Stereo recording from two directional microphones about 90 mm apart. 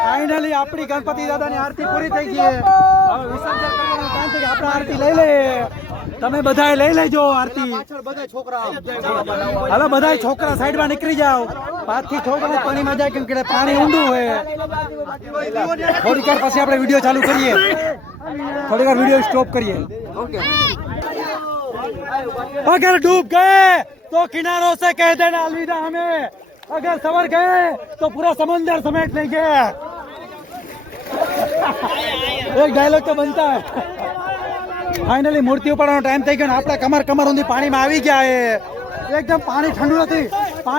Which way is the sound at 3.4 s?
25° left (ahead or behind).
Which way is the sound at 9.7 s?
40° left (ahead or behind).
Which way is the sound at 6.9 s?
45° left (ahead or behind).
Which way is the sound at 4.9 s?
30° left (ahead or behind).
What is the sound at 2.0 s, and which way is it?
Speech, 15° left (ahead or behind).